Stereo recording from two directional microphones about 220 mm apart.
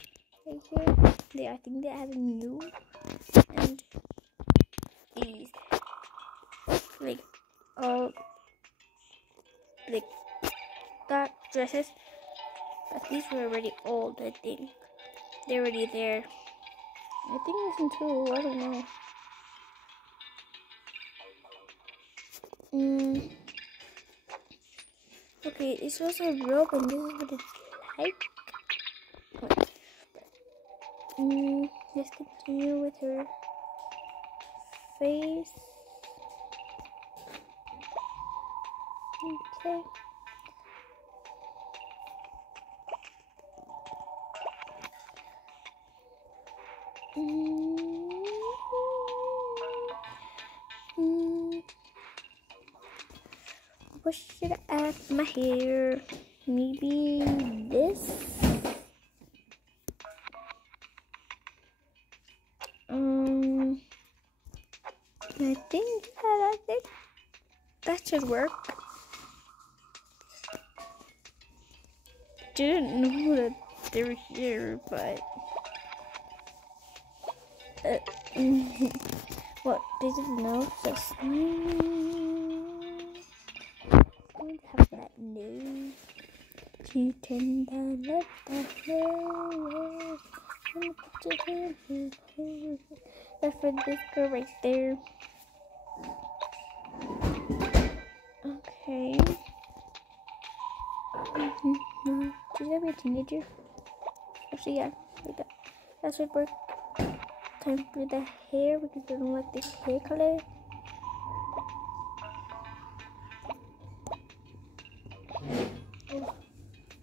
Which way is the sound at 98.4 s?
5° right (ahead or behind).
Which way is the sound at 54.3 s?
Centre (ahead or behind).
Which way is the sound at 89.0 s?
Centre (ahead or behind).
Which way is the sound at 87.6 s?
15° right (ahead or behind).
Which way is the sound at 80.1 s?
25° right (ahead or behind).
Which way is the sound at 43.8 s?
Centre (ahead or behind).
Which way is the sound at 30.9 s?
25° right (ahead or behind).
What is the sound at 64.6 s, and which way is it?
Music, centre (ahead or behind).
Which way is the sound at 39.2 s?
Centre (ahead or behind).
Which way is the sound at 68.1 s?
5° left (ahead or behind).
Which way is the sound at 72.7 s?
5° left (ahead or behind).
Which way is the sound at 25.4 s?
5° left (ahead or behind).